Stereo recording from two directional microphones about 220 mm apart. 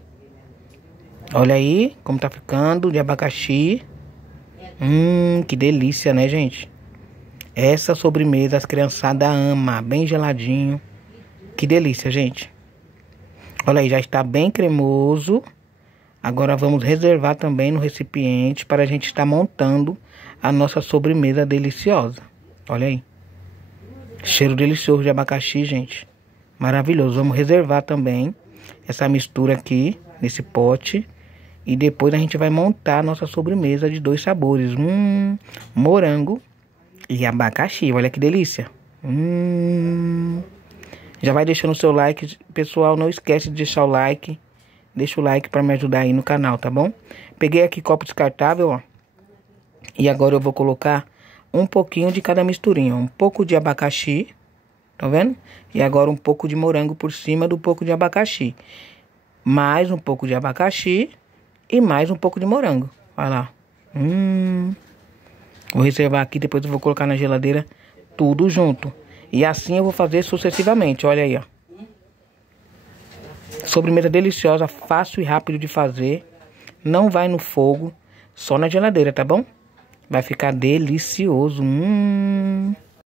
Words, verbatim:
Olha aí como tá ficando de abacaxi. Hum, que delícia, né, gente? Essa sobremesa as criançadas amam, bem geladinho. Que delícia, gente. Olha aí, já está bem cremoso. Agora vamos reservar também no recipiente para a gente estar montando a nossa sobremesa deliciosa. Olha aí. Cheiro delicioso de abacaxi, gente. Maravilhoso. Vamos reservar também essa mistura aqui nesse pote. E depois a gente vai montar a nossa sobremesa de dois sabores. Hum, morango e abacaxi. Olha que delícia. Hum. Já vai deixando o seu like. Pessoal, não esquece de deixar o like. Deixa o like para me ajudar aí no canal, tá bom? Peguei aqui copo descartável, ó. E agora eu vou colocar um pouquinho de cada misturinha. Um pouco de abacaxi. Tá vendo? E agora um pouco de morango por cima do pouco de abacaxi. Mais um pouco de abacaxi. E mais um pouco de morango. Vai lá. Hum. Vou reservar aqui, depois eu vou colocar na geladeira tudo junto. E assim eu vou fazer sucessivamente. Olha aí, ó. Sobremesa deliciosa, fácil e rápido de fazer. Não vai no fogo, só na geladeira, tá bom? Vai ficar delicioso. Hum.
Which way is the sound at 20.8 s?
5° right (ahead or behind).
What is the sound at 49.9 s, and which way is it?
Speech, 5° right (ahead or behind).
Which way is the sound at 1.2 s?
5° right (ahead or behind).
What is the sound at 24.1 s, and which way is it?
Speech, 5° right (ahead or behind).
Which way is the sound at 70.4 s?
5° right (ahead or behind).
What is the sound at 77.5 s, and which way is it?
Speech, 20° right (ahead or behind).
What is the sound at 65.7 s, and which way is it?
Mantra, 5° right (ahead or behind).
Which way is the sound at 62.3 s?
Centre (ahead or behind).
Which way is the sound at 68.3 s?
5° right (ahead or behind).